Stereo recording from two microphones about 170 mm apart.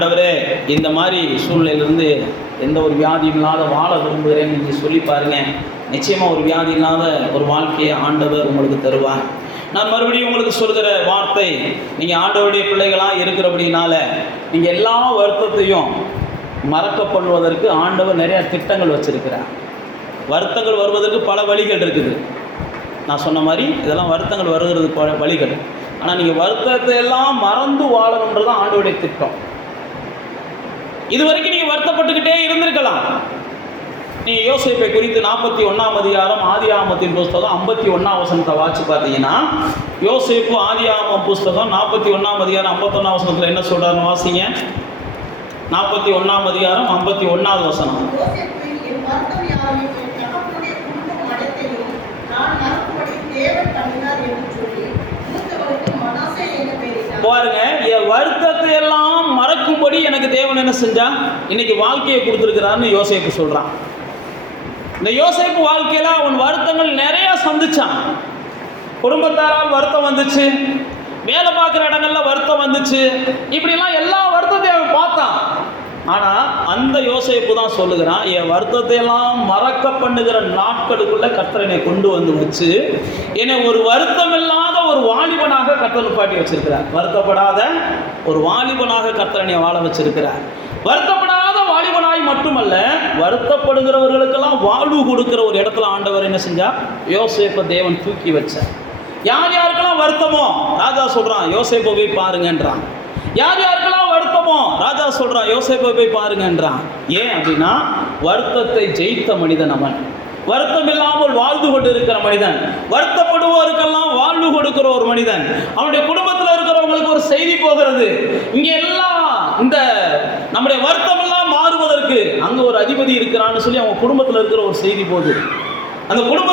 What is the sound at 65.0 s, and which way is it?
A man's voice, 25° left (ahead or behind).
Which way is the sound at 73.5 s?
25° left (ahead or behind).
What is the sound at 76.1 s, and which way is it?
A man's voice, 25° left (ahead or behind).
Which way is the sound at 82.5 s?
30° left (ahead or behind).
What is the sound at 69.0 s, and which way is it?
A man's voice, 20° left (ahead or behind).